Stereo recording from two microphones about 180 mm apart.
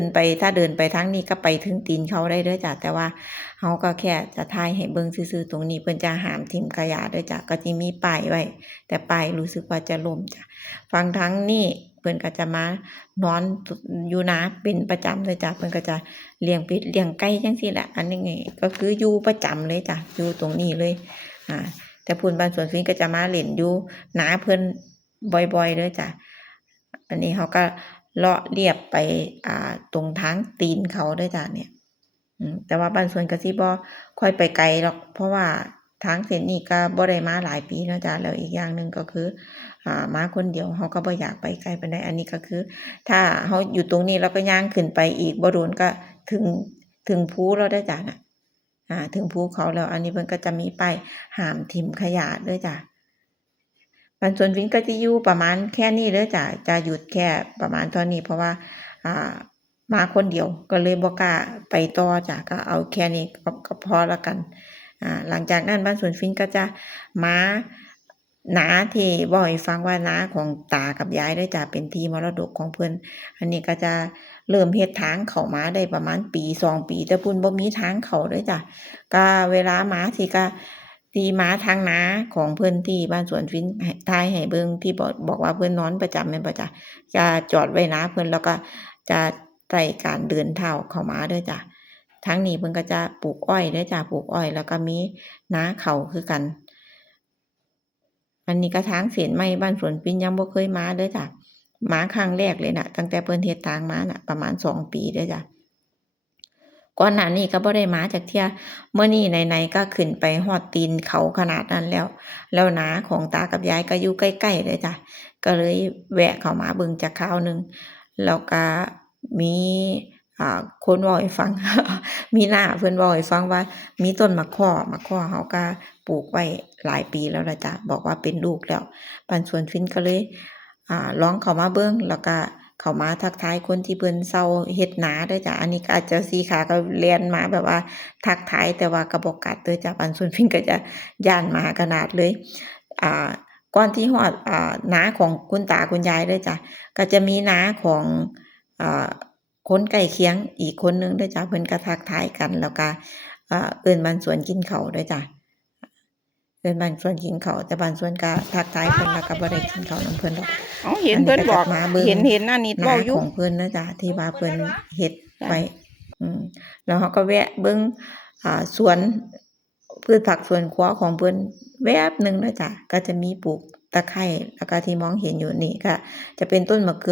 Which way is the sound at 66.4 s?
10° right (ahead or behind).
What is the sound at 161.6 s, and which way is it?
A woman's voice, 20° right (ahead or behind).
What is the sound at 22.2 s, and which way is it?
Speech, 10° right (ahead or behind).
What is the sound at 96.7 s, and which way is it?
Whispering, 10° right (ahead or behind).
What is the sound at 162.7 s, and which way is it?
Speech, 15° right (ahead or behind).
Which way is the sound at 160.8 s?
5° left (ahead or behind).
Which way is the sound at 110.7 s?
10° right (ahead or behind).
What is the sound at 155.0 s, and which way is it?
Speech, 15° right (ahead or behind).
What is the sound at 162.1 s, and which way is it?
Speech, 5° left (ahead or behind).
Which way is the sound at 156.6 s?
10° right (ahead or behind).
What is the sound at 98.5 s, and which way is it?
A woman's voice, 10° right (ahead or behind).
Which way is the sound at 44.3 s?
15° right (ahead or behind).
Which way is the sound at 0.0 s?
10° right (ahead or behind).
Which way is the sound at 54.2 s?
15° right (ahead or behind).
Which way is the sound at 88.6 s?
10° right (ahead or behind).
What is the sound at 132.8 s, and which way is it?
A woman's voice, 15° right (ahead or behind).